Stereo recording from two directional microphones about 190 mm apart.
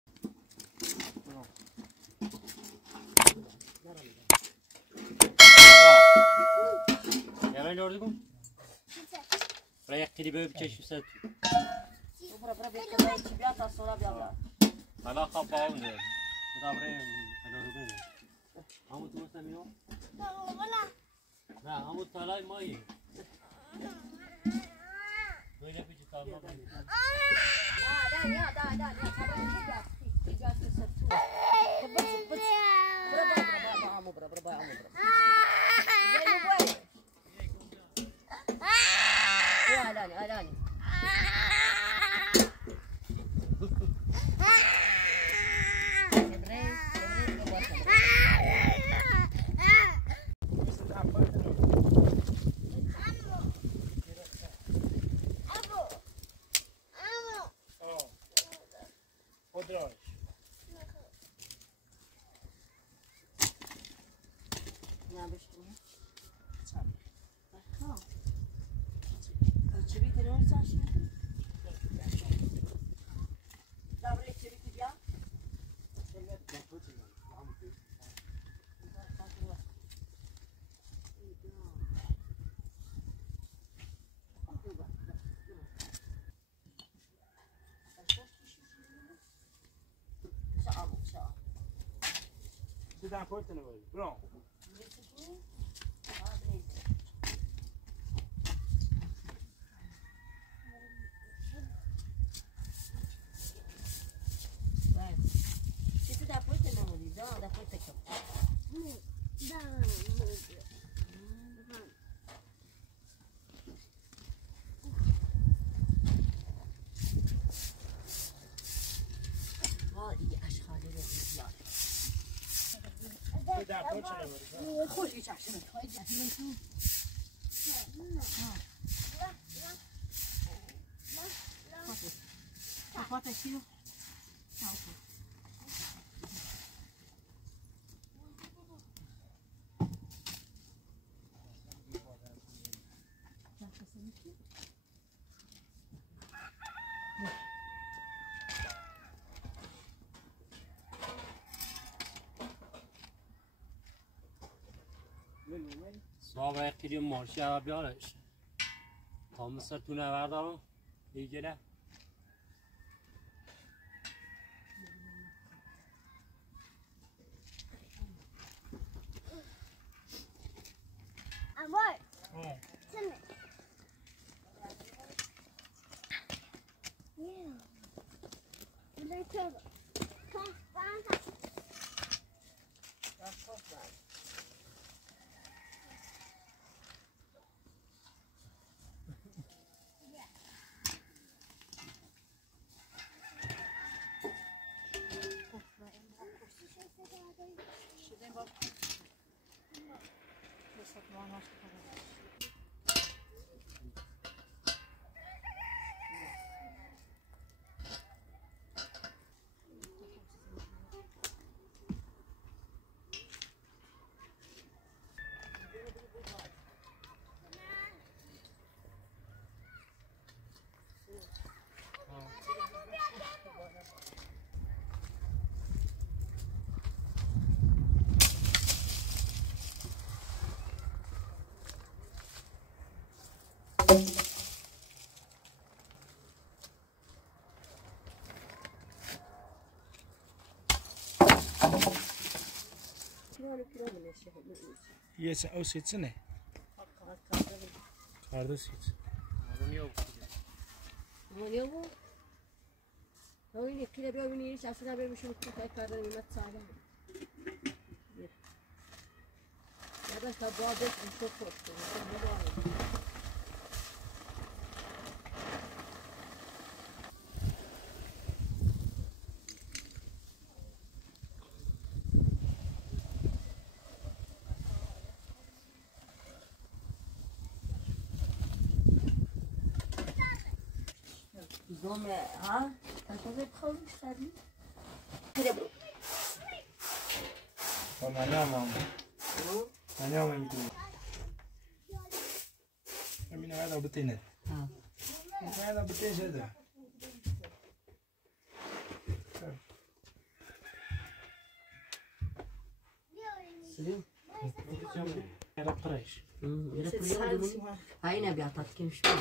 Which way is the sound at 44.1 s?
20° right (ahead or behind).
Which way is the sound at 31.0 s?
35° right (ahead or behind).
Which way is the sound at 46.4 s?
45° right (ahead or behind).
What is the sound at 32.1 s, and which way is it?
Baby cry, 40° right (ahead or behind).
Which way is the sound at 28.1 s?
15° right (ahead or behind).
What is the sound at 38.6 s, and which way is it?
Baby cry, 5° right (ahead or behind).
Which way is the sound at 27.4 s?
35° right (ahead or behind).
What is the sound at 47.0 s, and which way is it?
Music, 50° right (ahead or behind).